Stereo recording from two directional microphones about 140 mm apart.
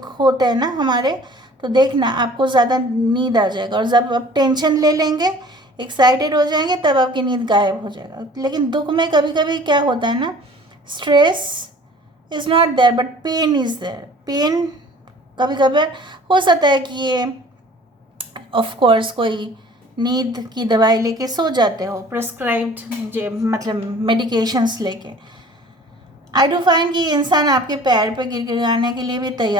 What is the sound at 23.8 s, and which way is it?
A woman's voice, 35° right (ahead or behind).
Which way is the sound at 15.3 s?
30° right (ahead or behind).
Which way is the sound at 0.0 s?
30° right (ahead or behind).